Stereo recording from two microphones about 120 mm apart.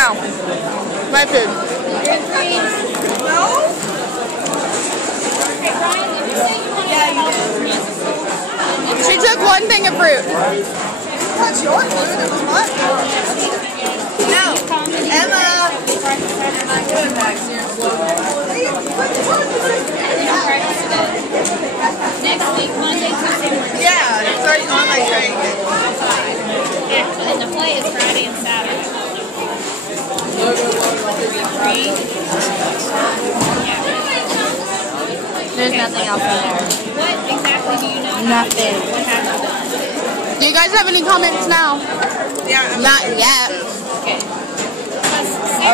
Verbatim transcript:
Method. No? Yeah, you did. She took one thing of fruit. That's your food. It was mine. No. Emma. I'm going back here. Next week, Monday, Tuesday, Wednesday. Yeah, it's already on my training. And the play is Friday and Saturday. There's nothing else in there. What exactly do you know? Nothing. What have you done? Do you guys have any comments now? Yeah. I'm Not yet. Okay.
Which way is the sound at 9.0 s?
25° right (ahead or behind).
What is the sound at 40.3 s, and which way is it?
Speech, 35° right (ahead or behind).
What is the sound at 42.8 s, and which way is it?
Speech, 35° right (ahead or behind).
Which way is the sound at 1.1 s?
35° right (ahead or behind).